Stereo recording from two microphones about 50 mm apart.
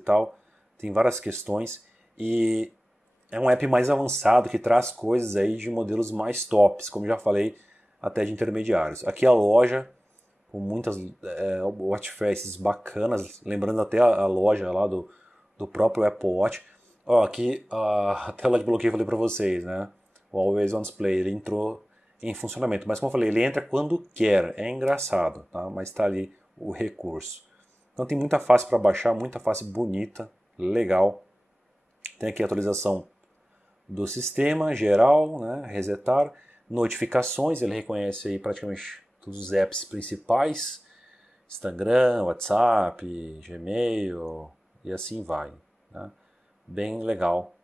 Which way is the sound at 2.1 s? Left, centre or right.
Right.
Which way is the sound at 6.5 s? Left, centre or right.
Centre.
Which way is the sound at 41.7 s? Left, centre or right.
Centre.